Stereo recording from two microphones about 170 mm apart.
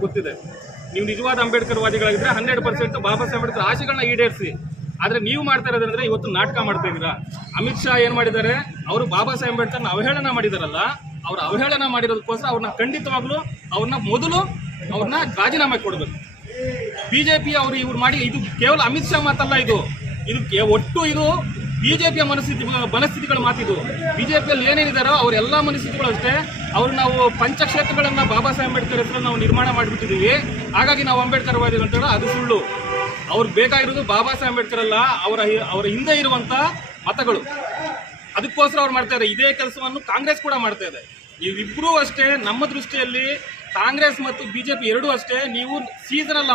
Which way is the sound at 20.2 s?
30° left (ahead or behind).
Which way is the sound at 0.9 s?
5° left (ahead or behind).